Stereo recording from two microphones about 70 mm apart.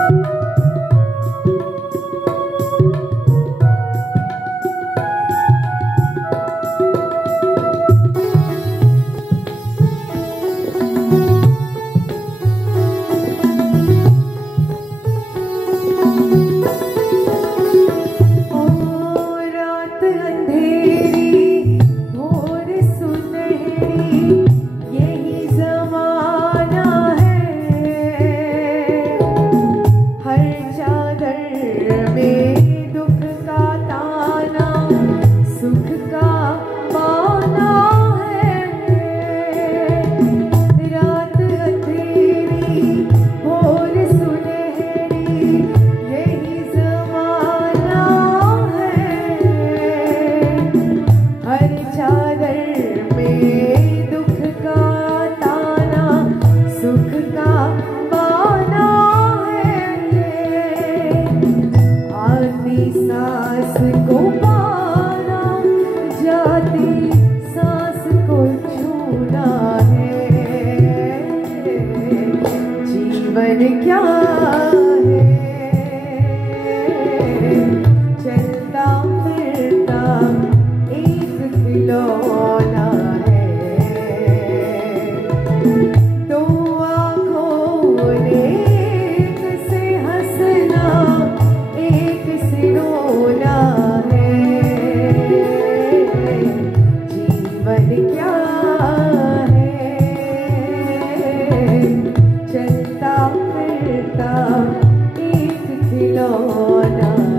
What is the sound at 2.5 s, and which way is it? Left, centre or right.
Music, centre.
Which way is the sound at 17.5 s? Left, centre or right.
Centre.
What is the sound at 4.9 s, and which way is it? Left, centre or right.
Music, centre.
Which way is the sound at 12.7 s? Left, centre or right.
Centre.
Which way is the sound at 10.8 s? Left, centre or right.
Centre.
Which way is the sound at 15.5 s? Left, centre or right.
Centre.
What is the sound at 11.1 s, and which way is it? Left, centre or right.
Music, centre.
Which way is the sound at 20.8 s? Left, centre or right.
Centre.